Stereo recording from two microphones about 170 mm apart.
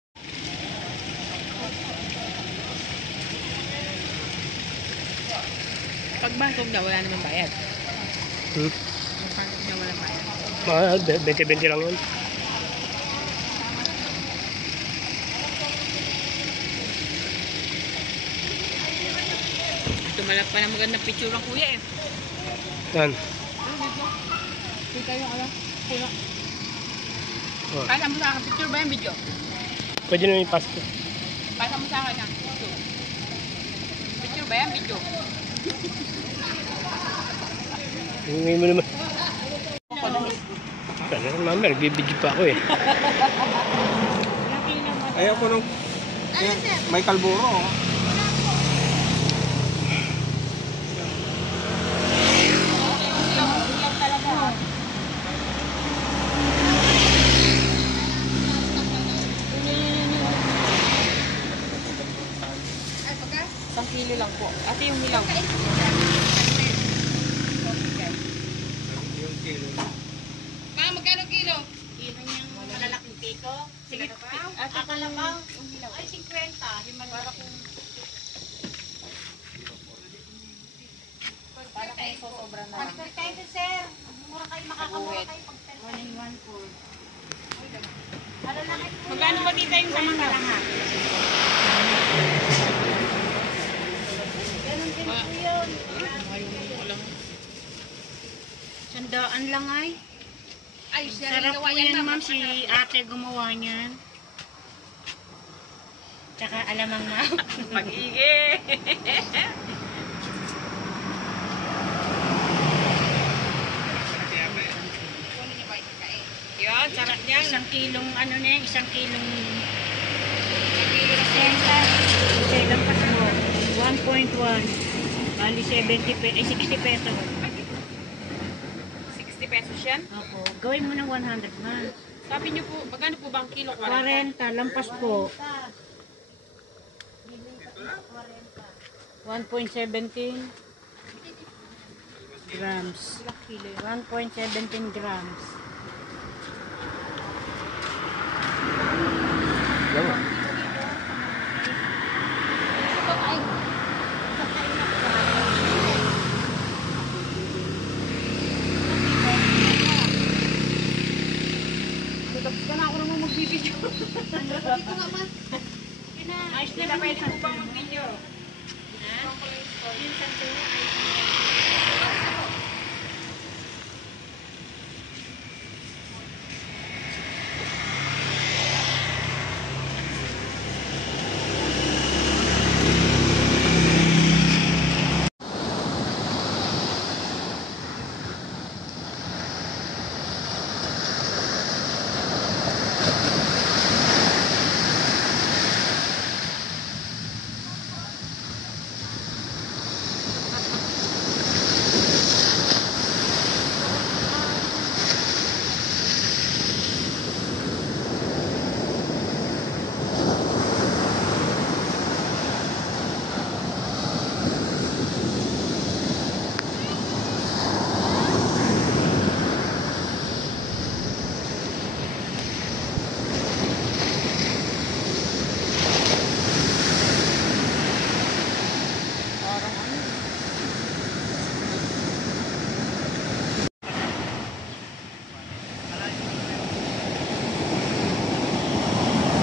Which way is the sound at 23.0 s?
Centre (ahead or behind).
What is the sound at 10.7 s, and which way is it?
Speech, 25° right (ahead or behind).